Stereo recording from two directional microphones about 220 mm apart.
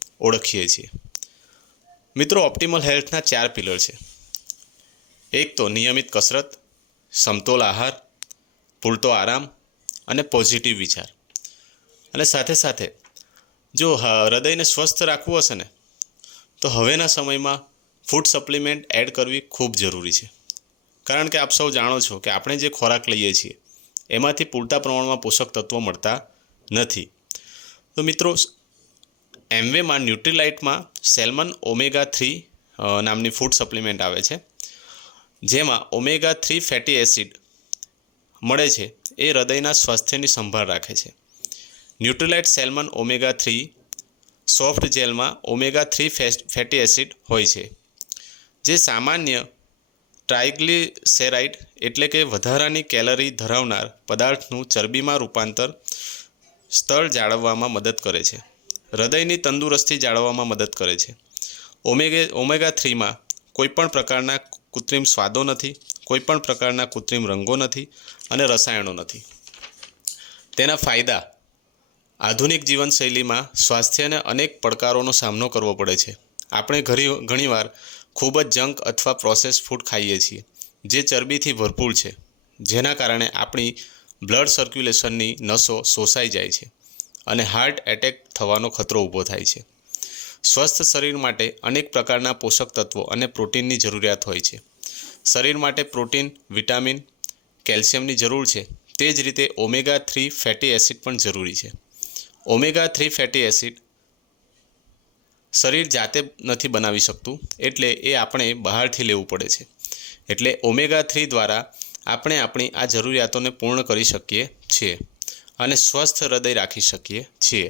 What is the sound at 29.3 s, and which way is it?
Speech, 40° left (ahead or behind).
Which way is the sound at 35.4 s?
40° left (ahead or behind).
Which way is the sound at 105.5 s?
45° left (ahead or behind).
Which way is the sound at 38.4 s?
40° left (ahead or behind).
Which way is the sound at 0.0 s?
40° left (ahead or behind).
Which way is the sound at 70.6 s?
45° left (ahead or behind).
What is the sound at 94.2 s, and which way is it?
Speech, 45° left (ahead or behind).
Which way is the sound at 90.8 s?
45° left (ahead or behind).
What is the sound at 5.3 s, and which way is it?
Speech, 40° left (ahead or behind).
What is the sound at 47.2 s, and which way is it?
Speech, 40° left (ahead or behind).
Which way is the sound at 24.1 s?
35° left (ahead or behind).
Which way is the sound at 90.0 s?
45° left (ahead or behind).